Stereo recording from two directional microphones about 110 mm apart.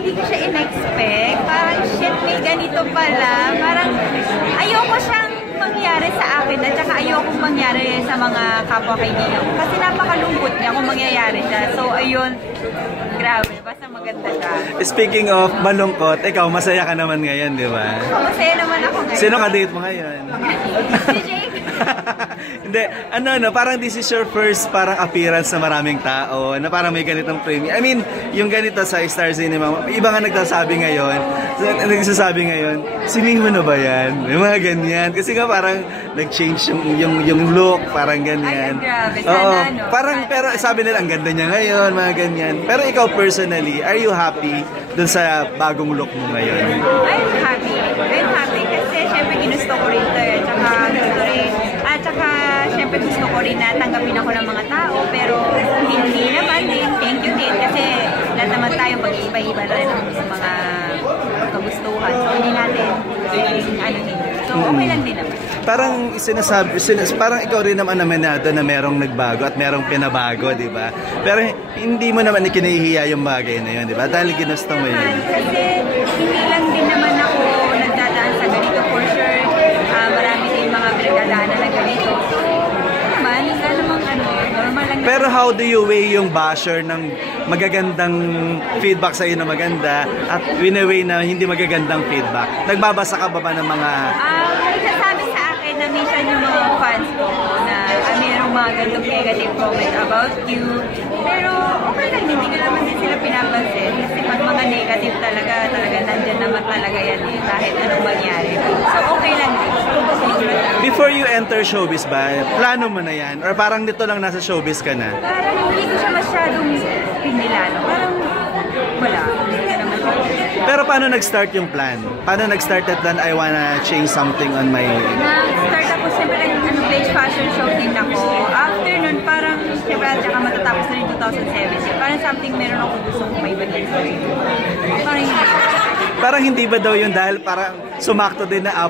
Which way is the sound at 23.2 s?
20° right (ahead or behind).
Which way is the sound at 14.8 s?
25° right (ahead or behind).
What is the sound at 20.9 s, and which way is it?
Speech, 20° right (ahead or behind).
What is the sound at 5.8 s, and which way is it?
A woman's voice, 15° right (ahead or behind).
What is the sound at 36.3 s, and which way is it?
A man's voice, 40° right (ahead or behind).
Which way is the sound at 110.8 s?
25° right (ahead or behind).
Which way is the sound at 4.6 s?
10° right (ahead or behind).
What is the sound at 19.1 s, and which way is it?
Speech, 20° right (ahead or behind).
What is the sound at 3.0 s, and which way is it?
A woman's voice, 10° right (ahead or behind).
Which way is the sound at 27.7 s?
25° right (ahead or behind).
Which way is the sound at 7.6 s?
15° right (ahead or behind).